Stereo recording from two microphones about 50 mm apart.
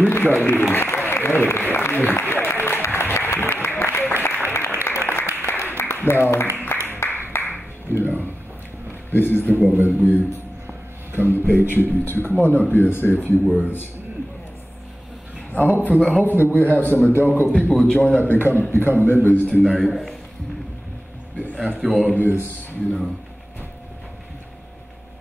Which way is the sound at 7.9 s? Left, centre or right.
Left.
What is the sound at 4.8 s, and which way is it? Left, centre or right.
Applause, left.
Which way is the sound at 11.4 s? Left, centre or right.
Left.